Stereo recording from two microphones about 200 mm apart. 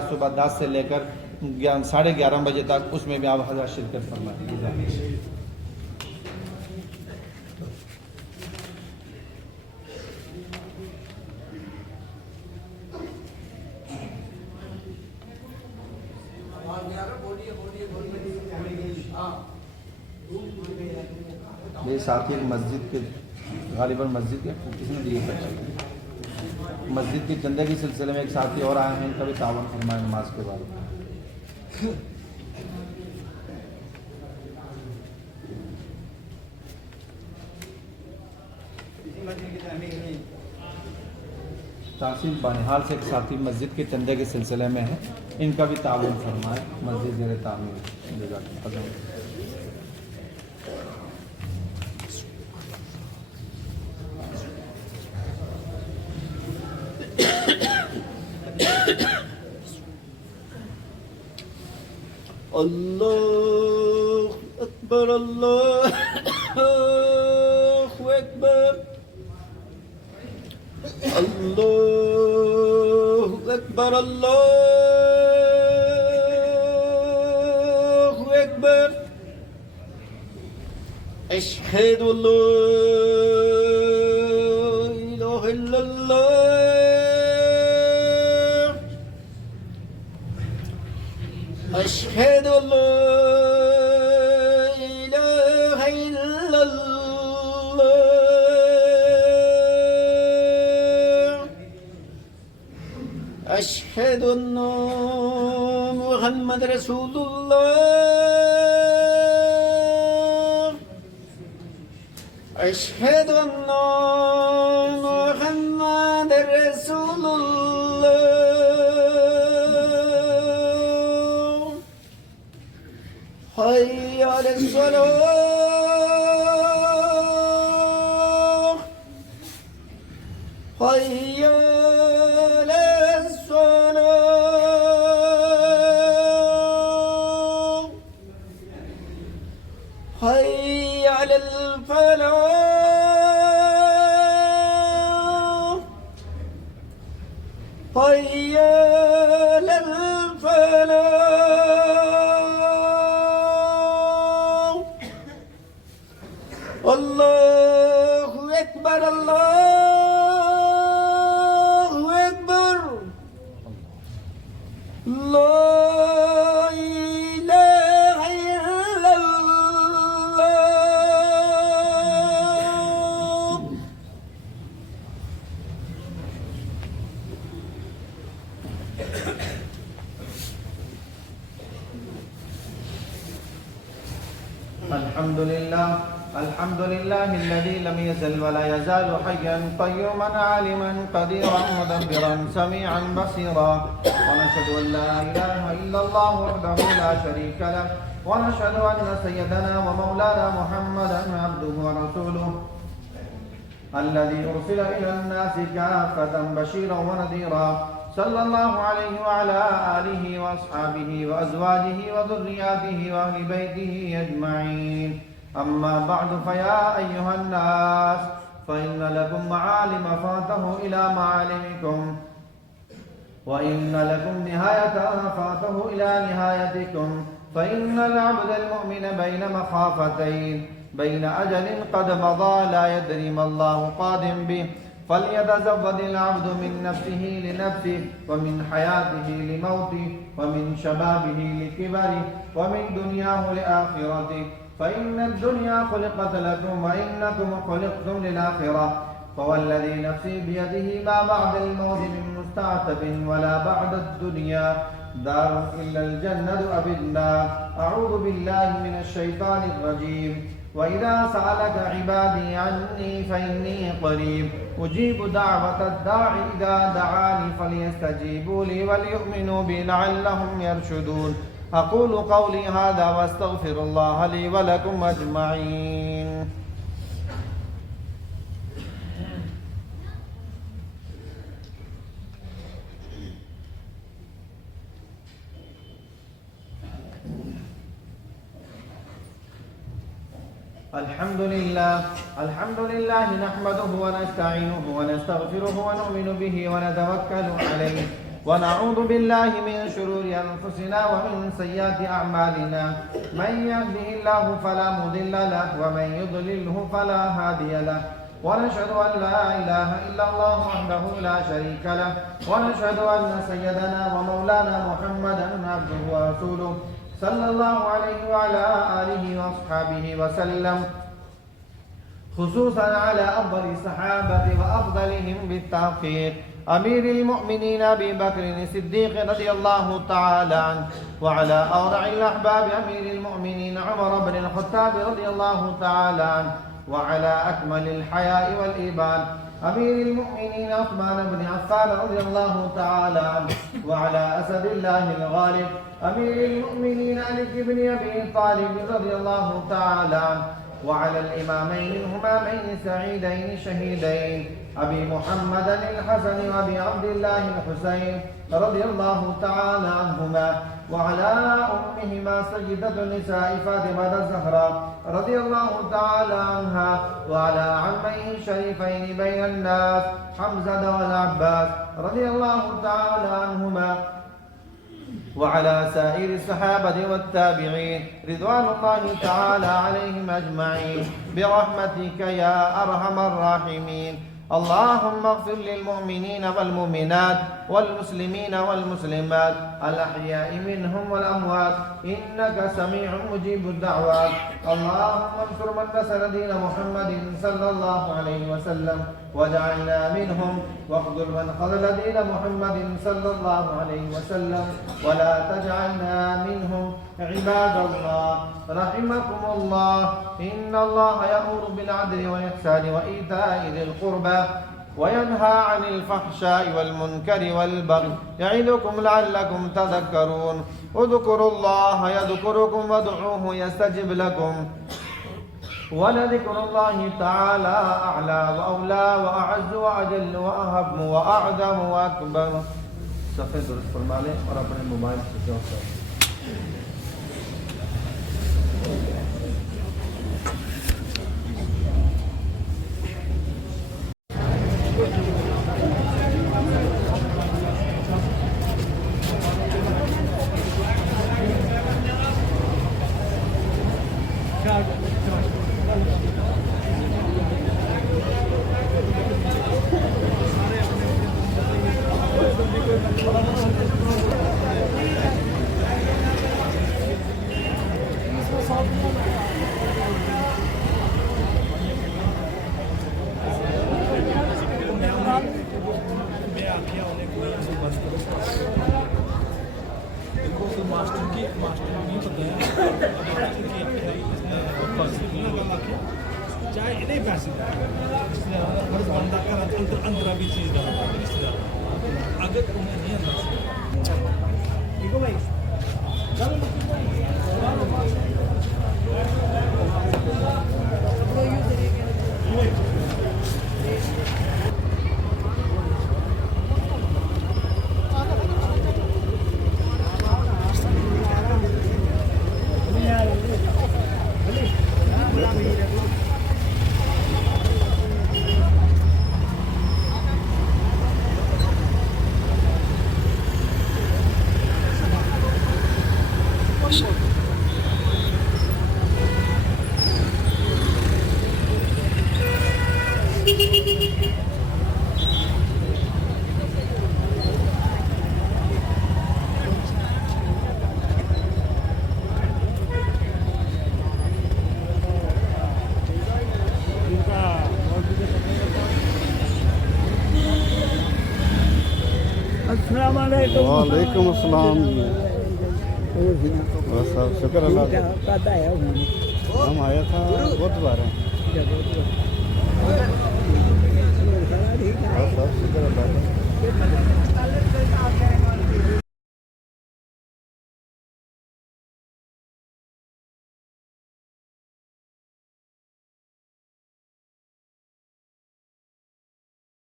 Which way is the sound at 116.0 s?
25° left (ahead or behind).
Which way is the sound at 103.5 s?
25° left (ahead or behind).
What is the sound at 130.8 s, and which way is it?
Male singing, 25° left (ahead or behind).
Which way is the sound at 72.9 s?
25° left (ahead or behind).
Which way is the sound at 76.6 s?
25° left (ahead or behind).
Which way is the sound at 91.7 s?
25° left (ahead or behind).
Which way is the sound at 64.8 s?
25° left (ahead or behind).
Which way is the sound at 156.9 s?
25° left (ahead or behind).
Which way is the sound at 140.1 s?
25° left (ahead or behind).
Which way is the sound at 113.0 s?
25° left (ahead or behind).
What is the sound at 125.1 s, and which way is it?
Music, 25° left (ahead or behind).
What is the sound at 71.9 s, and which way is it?
Music, 25° left (ahead or behind).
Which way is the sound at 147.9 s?
25° left (ahead or behind).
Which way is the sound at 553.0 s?
10° left (ahead or behind).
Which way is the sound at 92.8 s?
25° left (ahead or behind).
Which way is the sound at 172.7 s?
25° left (ahead or behind).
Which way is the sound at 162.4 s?
25° left (ahead or behind).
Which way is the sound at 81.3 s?
25° left (ahead or behind).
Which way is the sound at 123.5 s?
25° left (ahead or behind).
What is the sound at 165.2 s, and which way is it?
Singing, 25° left (ahead or behind).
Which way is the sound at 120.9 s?
25° left (ahead or behind).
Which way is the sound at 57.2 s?
25° left (ahead or behind).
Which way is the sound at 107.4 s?
25° left (ahead or behind).